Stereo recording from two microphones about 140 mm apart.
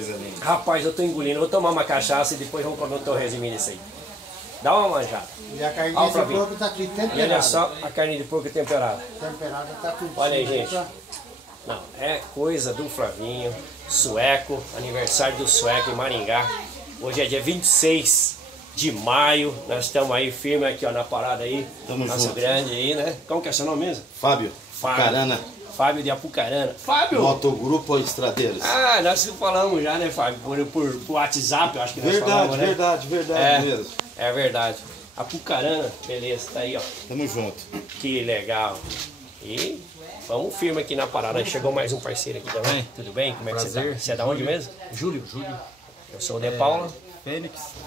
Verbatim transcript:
Rapaz, eu tô engolindo. Vou tomar uma cachaça e depois vamos comer o torresminho desse aí. Dá uma manjada. E a carne de porco tá aqui temperada. E olha só a carne de porco temperada. Temperada tá tudo. Olha aí, gente. Não, é coisa do Flavinho. Sueco, aniversário do Sueco em Maringá. Hoje é dia vinte e seis de maio. Nós estamos aí firme aqui, ó, na parada aí. Tamo Nossa junto. Grande aí, né? Como que é seu nome mesmo? Fábio. Fábio. Carana. Fábio de Apucarana. Fábio! Motogrupo Estradeiros. Ah, nós falamos já, né, Fábio? Por, por, por WhatsApp, eu acho que nós verdade, falamos, né? Verdade, verdade, verdade é, mesmo. É verdade. Apucarana, beleza, tá aí, ó. Tamo junto. Que legal. E vamos firme aqui na parada. Aí chegou mais um parceiro aqui também. Tudo bem? Como é que Prazer. Você tá? Você é da onde mesmo? Júlio. Júlio. Eu sou o De Paula. É, Fênix.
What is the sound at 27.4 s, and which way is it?
Speech, 30° left (ahead or behind).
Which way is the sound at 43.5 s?
25° left (ahead or behind).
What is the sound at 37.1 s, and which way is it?
Speech, 90° left.